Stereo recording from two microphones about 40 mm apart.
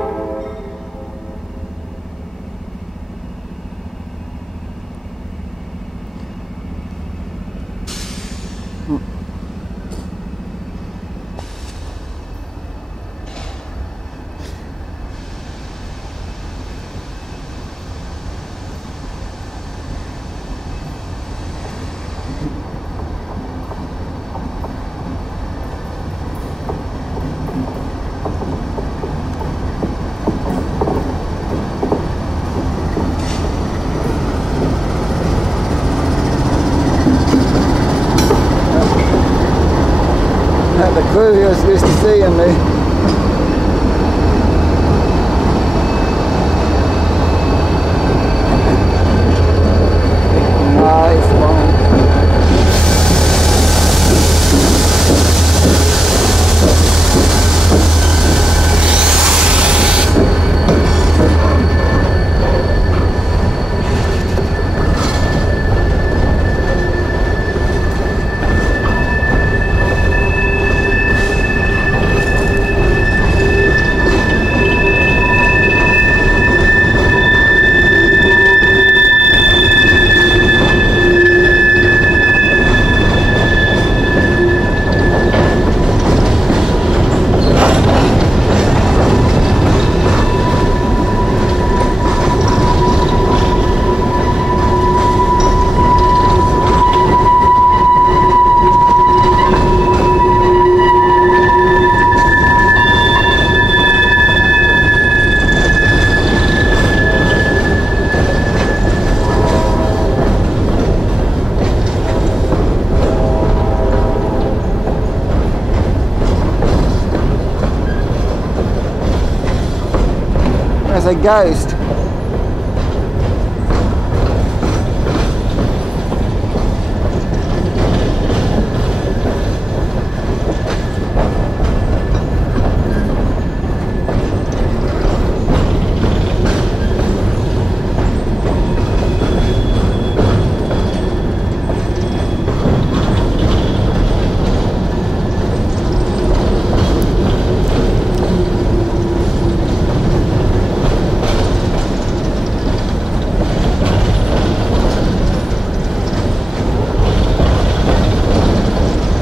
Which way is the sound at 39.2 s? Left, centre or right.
Centre.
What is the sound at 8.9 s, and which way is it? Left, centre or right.
Vehicle, centre.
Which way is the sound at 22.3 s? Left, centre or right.
Centre.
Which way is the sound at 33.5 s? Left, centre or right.
Centre.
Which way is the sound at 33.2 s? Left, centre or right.
Centre.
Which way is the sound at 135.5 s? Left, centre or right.
Centre.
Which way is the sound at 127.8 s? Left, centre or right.
Centre.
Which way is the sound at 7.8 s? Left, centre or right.
Centre.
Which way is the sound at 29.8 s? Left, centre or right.
Centre.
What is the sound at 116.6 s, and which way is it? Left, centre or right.
Music, centre.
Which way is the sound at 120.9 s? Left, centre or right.
Centre.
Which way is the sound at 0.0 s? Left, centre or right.
Centre.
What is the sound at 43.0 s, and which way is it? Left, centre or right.
Train, centre.